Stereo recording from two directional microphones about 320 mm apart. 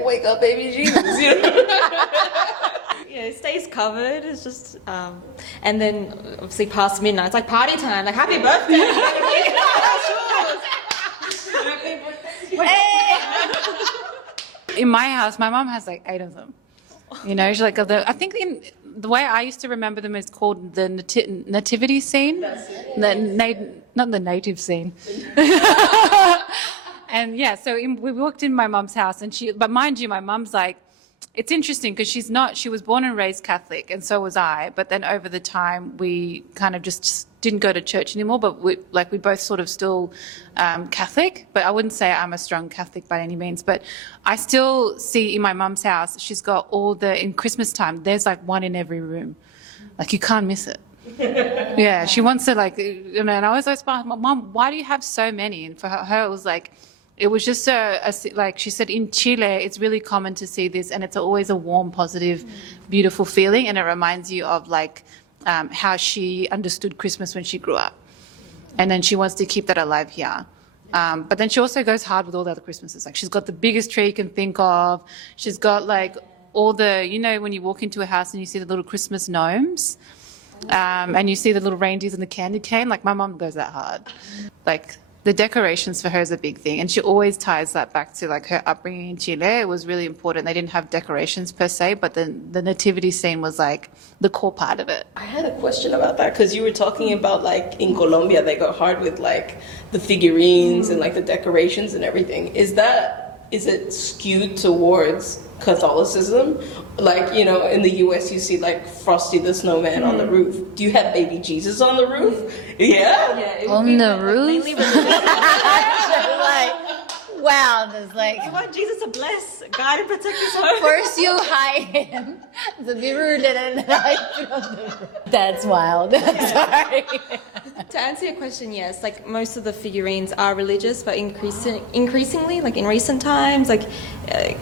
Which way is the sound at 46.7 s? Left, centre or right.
Centre.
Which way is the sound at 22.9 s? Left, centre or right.
Centre.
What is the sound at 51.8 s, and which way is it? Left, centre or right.
A woman's voice, centre.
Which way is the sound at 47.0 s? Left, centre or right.
Centre.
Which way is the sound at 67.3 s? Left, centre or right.
Centre.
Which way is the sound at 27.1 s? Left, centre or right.
Centre.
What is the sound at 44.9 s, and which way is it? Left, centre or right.
A woman's voice, centre.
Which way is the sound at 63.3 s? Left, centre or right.
Centre.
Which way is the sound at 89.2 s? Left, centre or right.
Centre.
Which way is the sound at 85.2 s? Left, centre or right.
Centre.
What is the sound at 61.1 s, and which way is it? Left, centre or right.
Speech, right.